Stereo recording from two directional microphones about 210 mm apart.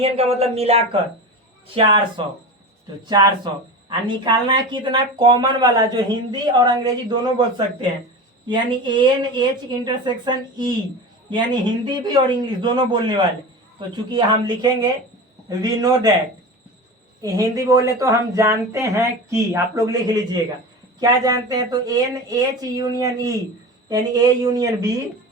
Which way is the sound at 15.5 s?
20° right (ahead or behind).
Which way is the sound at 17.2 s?
15° right (ahead or behind).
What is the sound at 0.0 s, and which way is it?
Speech, 30° right (ahead or behind).